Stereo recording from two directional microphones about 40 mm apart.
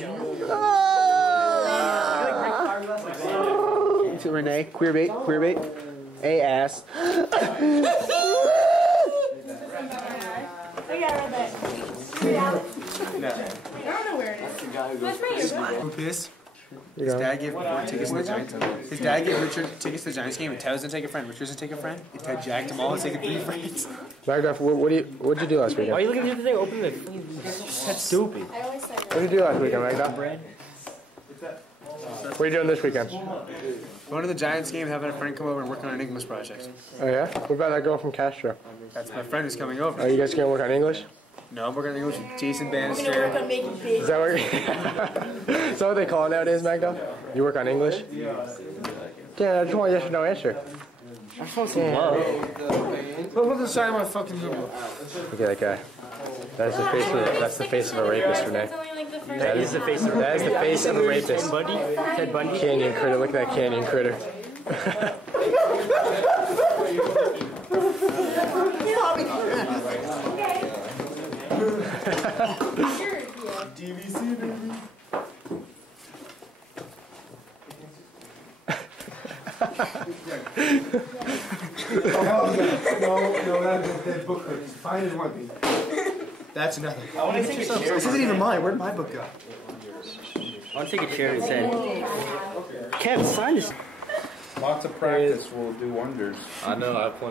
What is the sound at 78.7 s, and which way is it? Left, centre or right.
Dog, centre.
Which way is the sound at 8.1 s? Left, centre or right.
Right.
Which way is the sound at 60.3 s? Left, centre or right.
Centre.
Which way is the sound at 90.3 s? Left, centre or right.
Centre.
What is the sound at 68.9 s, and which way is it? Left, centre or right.
Chatter, centre.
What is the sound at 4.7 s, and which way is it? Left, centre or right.
Speech, centre.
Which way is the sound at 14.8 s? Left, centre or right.
Left.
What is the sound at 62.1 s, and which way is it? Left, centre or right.
Speech, centre.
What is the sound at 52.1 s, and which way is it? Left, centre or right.
Speech, centre.